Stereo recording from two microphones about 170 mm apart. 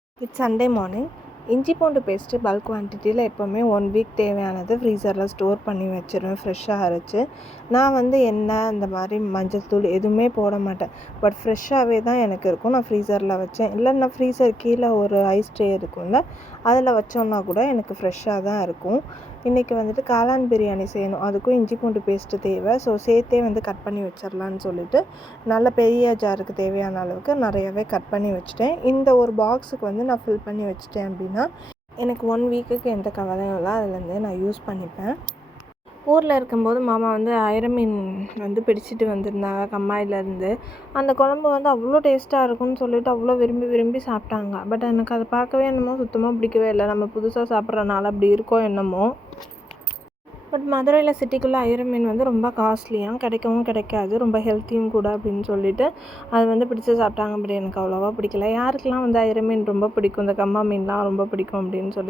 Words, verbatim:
It's Sunday morning. இஞ்சி பூண்டு paste bulk குவான்டிட்டியில் எப்போவுமே ஒன் வீக் தேவையானது ஃப்ரீசரில் ஸ்டோர் பண்ணி வச்சுருவேன் ஃப்ரெஷ்ஷாக அரைச்சி. நான் வந்து எண்ணெய் அந்த மாதிரி மஞ்சள் தூள் எதுவுமே போட மாட்டேன். பட் ஃப்ரெஷ்ஷாகவே தான் எனக்கு இருக்கும். நான் ஃப்ரீசரில் வச்சேன் இல்லை நான் ஃப்ரீசர் கீழே ஒரு ஐஸ் ட்ரே இருக்கும்ல, அதில் வச்சோன்னா கூட எனக்கு ஃப்ரெஷ்ஷாக தான் இருக்கும். இன்றைக்கி வந்துட்டு காளான் பிரியாணி செய்யணும், அதுக்கும் இஞ்சி பூண்டு பேஸ்ட்டு தேவை. ஸோ சேர்த்தே வந்து கட் பண்ணி வச்சிடலான்னு சொல்லிட்டு நல்ல பெரிய ஜாருக்கு தேவையான அளவுக்கு நிறையவே கட் பண்ணி வச்சுட்டேன். இந்த ஒரு பாக்ஸுக்கு வந்து நான் ஃபில் பண்ணி வச்சுட்டேன் அப்படின்னா எனக்கு ஒன் வீக்குக்கு எந்த கவலையும் இல்லை, அதுலேருந்தே நான் யூஸ் பண்ணிப்பேன். ஊரில் இருக்கும்போது மாமா வந்து அயிர மீன் வந்து பிடிச்சிட்டு வந்திருந்தாங்க கம்மாயிலேருந்து. அந்த குழம்பு வந்து அவ்வளோ டேஸ்ட்டாக இருக்கும்னு சொல்லிட்டு அவ்வளோ விரும்பி விரும்பி சாப்பிட்டாங்க. பட் எனக்கு அதை பார்க்கவே என்னமோ சுத்தமாக பிடிக்கவே இல்லை. நம்ம புதுசாக சாப்பிட்றனால அப்படி இருக்கோ என்னமோ. பட் மதுரையில் சிட்டிக்குள்ளே அயிர மீன் வந்து ரொம்ப காஸ்ட்லியாக கிடைக்கவும் கிடைக்காது, ரொம்ப ஹெல்த்தியும் கூட அப்படின்னு சொல்லிட்டு அது வந்து பிடிச்சி சாப்பிட்டாங்க. பட் எனக்கு அவ்வளோவா பிடிக்கல. யாருக்கெல்லாம் வந்து அயிர மீன் ரொம்ப பிடிக்கும், இந்த கம்மா மீன்லாம் ரொம்ப பிடிக்கும் அப்படின்னு சொல்லி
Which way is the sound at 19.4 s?
40° left (ahead or behind).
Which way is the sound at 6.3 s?
40° left (ahead or behind).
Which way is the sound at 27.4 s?
25° left (ahead or behind).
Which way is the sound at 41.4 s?
10° left (ahead or behind).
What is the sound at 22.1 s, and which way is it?
A woman's voice, 35° left (ahead or behind).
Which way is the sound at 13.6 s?
40° left (ahead or behind).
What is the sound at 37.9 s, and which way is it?
Speech, 5° left (ahead or behind).